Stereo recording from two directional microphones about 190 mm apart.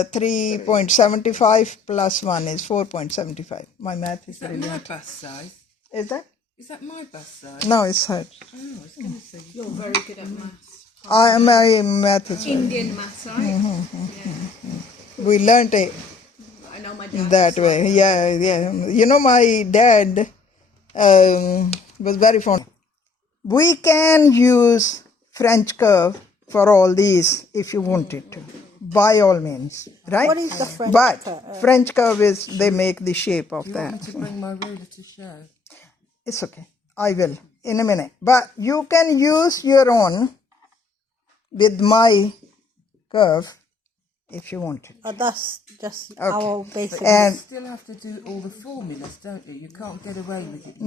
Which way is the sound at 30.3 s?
15° right (ahead or behind).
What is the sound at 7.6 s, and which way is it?
Speech, 20° left (ahead or behind).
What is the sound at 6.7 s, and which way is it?
Speech, 35° left (ahead or behind).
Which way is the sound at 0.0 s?
40° left (ahead or behind).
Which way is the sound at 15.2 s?
40° left (ahead or behind).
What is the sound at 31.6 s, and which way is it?
Speech, 10° left (ahead or behind).